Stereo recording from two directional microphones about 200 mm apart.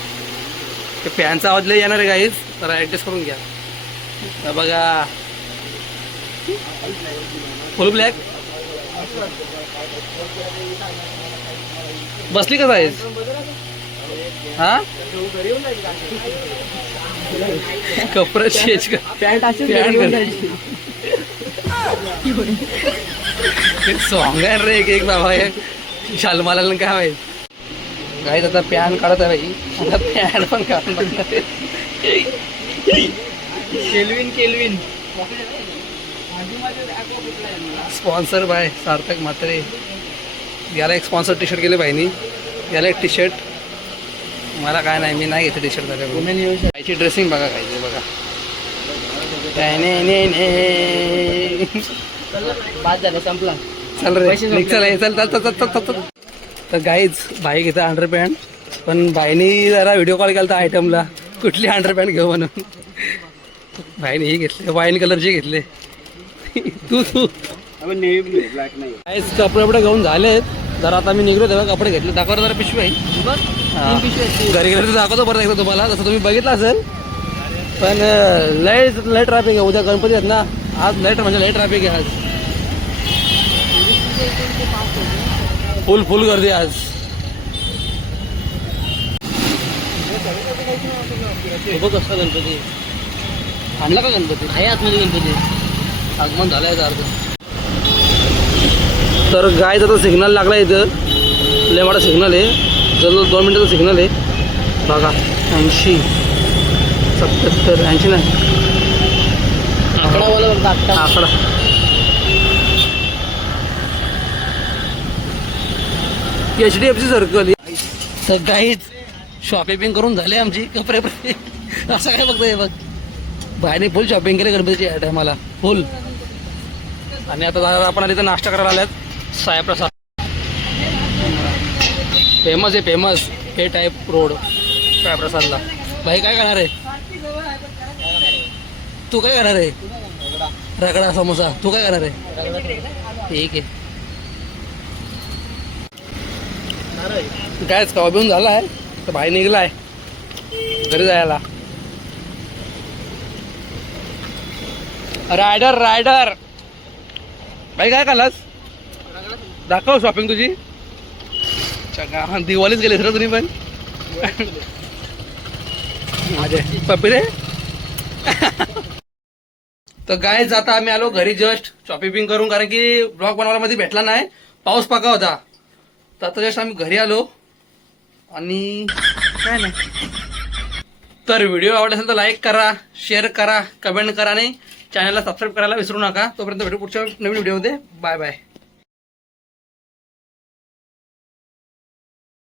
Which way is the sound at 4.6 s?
10° left (ahead or behind).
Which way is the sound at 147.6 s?
5° left (ahead or behind).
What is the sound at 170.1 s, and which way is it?
Speech, 5° left (ahead or behind).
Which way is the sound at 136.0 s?
35° left (ahead or behind).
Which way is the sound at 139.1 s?
40° left (ahead or behind).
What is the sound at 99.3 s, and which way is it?
Speech, centre (ahead or behind).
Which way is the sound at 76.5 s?
15° left (ahead or behind).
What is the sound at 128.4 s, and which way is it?
Speech, 15° left (ahead or behind).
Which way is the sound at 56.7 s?
10° left (ahead or behind).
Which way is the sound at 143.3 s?
40° left (ahead or behind).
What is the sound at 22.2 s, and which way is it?
Speech, centre (ahead or behind).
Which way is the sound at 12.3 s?
5° left (ahead or behind).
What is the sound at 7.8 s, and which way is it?
Speech, 10° left (ahead or behind).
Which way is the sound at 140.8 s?
40° left (ahead or behind).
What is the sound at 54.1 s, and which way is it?
Mantra, 5° left (ahead or behind).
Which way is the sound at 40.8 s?
Centre (ahead or behind).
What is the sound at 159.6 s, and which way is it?
Speech, 5° right (ahead or behind).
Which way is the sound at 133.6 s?
25° left (ahead or behind).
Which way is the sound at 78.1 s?
15° left (ahead or behind).